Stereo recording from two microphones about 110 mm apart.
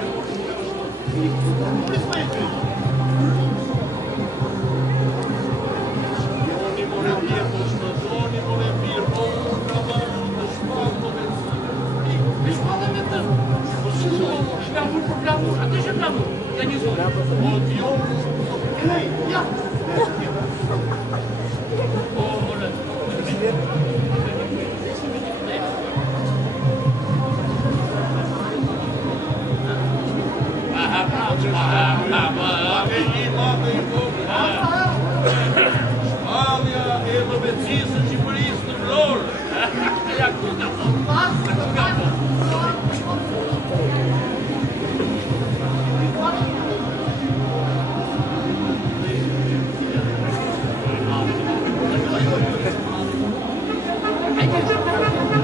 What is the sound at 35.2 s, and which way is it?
Music, 30° right (ahead or behind).